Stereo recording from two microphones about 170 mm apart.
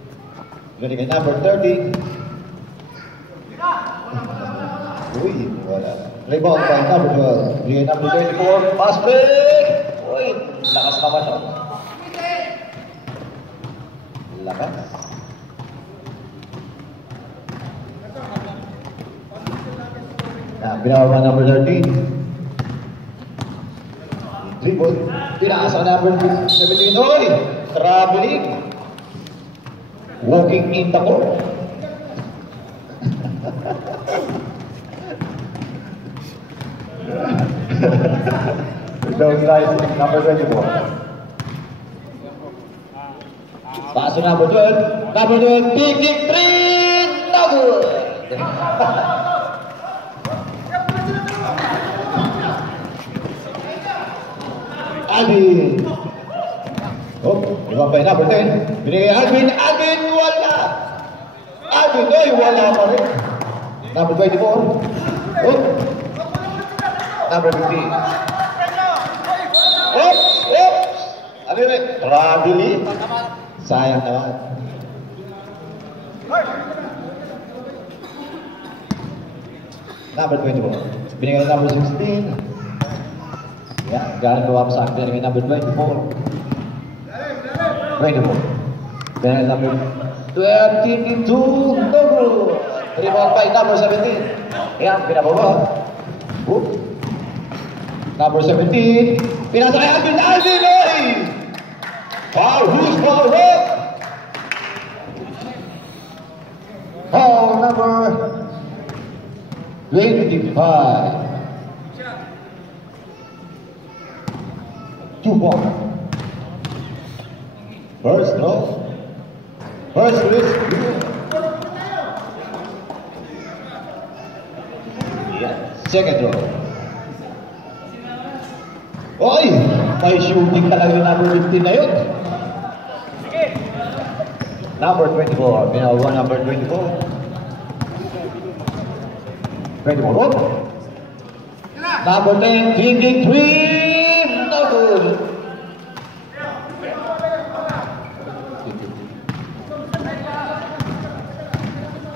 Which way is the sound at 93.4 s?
25° left (ahead or behind).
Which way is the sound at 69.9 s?
45° right (ahead or behind).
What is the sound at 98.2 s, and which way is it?
A man's voice, 35° right (ahead or behind).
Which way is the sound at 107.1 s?
30° right (ahead or behind).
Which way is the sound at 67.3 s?
Centre (ahead or behind).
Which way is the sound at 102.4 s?
45° right (ahead or behind).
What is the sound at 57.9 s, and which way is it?
A man's voice, 40° right (ahead or behind).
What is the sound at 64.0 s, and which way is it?
A man's voice, 40° right (ahead or behind).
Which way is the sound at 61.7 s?
45° right (ahead or behind).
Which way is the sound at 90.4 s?
25° left (ahead or behind).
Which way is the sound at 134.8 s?
10° right (ahead or behind).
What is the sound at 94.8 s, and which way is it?
A man's voice, 10° left (ahead or behind).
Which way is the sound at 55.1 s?
45° right (ahead or behind).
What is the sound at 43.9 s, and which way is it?
A man's voice, 30° left (ahead or behind).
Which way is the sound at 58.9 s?
45° right (ahead or behind).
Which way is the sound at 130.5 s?
35° right (ahead or behind).